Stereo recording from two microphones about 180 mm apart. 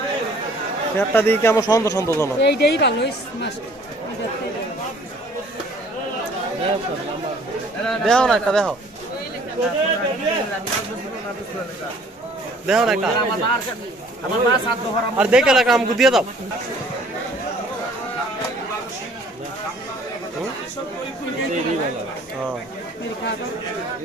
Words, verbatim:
পেয়ারটা দিয়ে কি আমার সন্দেহ সন্তোষজনক? এইটাই ভালো হইছে মাছটা। দেখো না একটা, দেখো দেখো না একটা, আর দেখে লাগা আমাকে দিয়ে দাও।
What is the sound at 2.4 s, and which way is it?
A woman's voice, 65° left (ahead or behind).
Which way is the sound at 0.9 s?
10° left (ahead or behind).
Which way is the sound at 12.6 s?
5° right (ahead or behind).